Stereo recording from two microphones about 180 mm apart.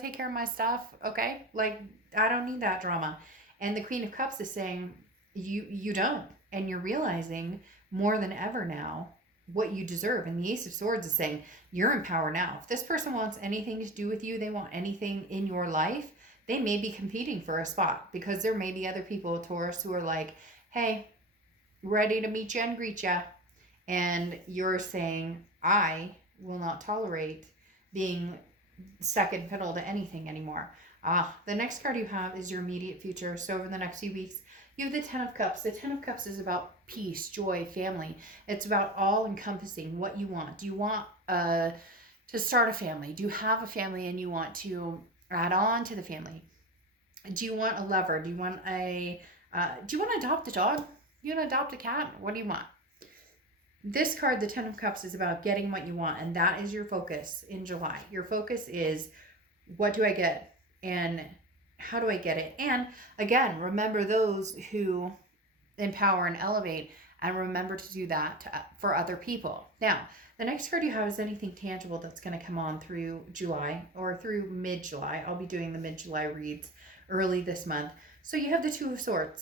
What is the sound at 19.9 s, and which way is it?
A woman's voice, 45° right (ahead or behind).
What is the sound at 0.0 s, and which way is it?
A woman's voice, 55° right (ahead or behind).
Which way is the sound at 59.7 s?
50° right (ahead or behind).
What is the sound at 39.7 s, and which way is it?
Speech, 50° right (ahead or behind).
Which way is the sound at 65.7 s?
55° right (ahead or behind).